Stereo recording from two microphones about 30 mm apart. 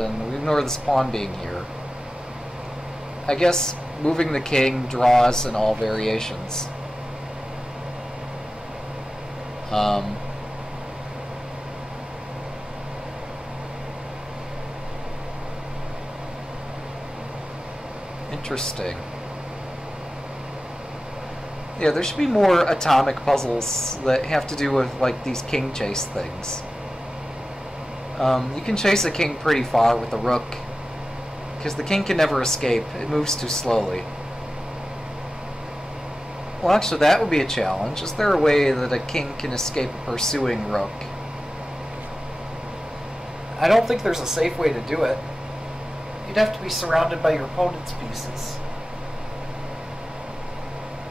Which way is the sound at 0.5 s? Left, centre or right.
Centre.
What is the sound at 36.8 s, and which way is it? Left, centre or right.
Speech, centre.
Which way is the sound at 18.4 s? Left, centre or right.
Left.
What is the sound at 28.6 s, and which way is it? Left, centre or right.
Speech, centre.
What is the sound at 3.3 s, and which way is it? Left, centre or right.
Speech, left.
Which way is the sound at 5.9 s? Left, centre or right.
Centre.